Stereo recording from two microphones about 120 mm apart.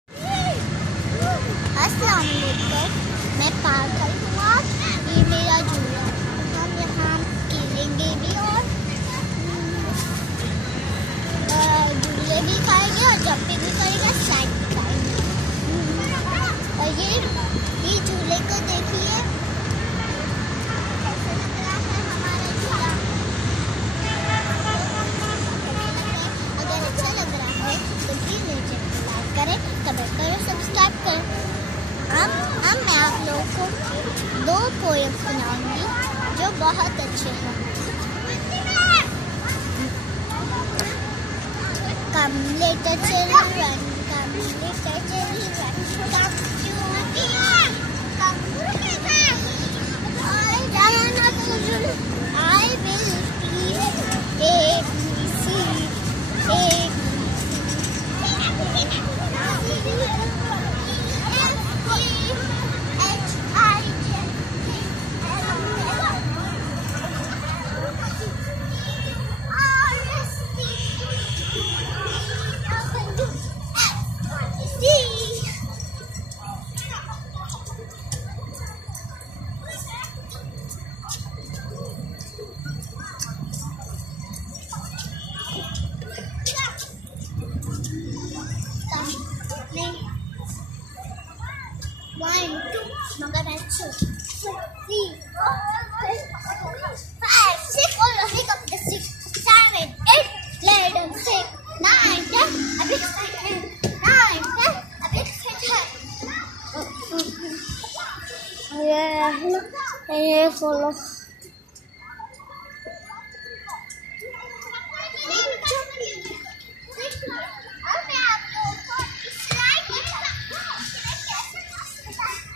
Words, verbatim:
अस्सलाम वालेकुम, मैं पागल हूँ आज, ये मेरा झूला, हम यहाँ खेलेंगे भी और झूले भी खाएंगे और जंपिंग भी करेंगे, स्लाइड भी खाएंगे। और ये ये झूले को देखिए कैसे लग रहा है हमारा झूला। अगर अच्छा लग रहा है तो प्लीज नीचे लाइक करें, कमेंट करें, सब्सक्राइब करें। अब अब मैं आप लोगों को दो पोएम सुनाऊंगी जो बहुत अच्छे हैं। Come little children, come little children, come cutie, come I Diana children, I will teach A B C A One, two, manga two, three, four, five, six, all of make up the six, seven, eight, eleven, six, nine, ten, a big second, nine, ten, a big second. Yeah, yeah, follow.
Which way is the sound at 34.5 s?
35° right (ahead or behind).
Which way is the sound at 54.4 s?
35° right (ahead or behind).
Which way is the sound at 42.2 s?
30° right (ahead or behind).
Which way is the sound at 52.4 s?
40° right (ahead or behind).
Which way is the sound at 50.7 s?
35° right (ahead or behind).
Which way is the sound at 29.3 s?
40° right (ahead or behind).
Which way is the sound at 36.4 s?
35° right (ahead or behind).